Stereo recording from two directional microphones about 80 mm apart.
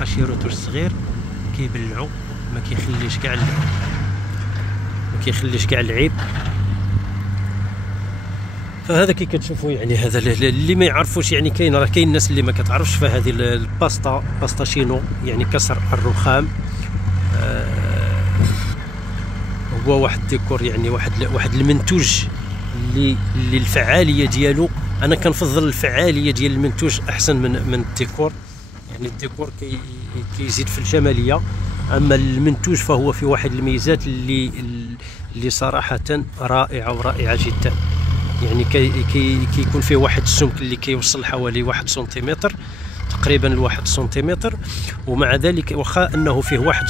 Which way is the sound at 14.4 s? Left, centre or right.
Left.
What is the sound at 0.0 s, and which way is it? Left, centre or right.
Speech, centre.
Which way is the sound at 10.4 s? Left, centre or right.
Centre.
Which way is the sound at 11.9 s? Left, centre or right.
Centre.